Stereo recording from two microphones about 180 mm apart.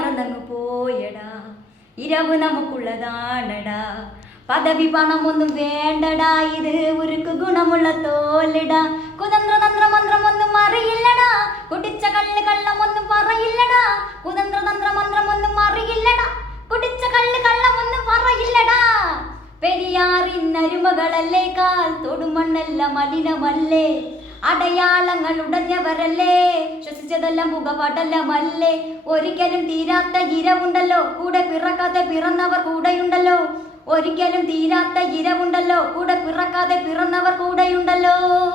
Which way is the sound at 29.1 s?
5° right (ahead or behind).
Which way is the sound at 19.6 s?
5° right (ahead or behind).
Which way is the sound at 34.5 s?
5° right (ahead or behind).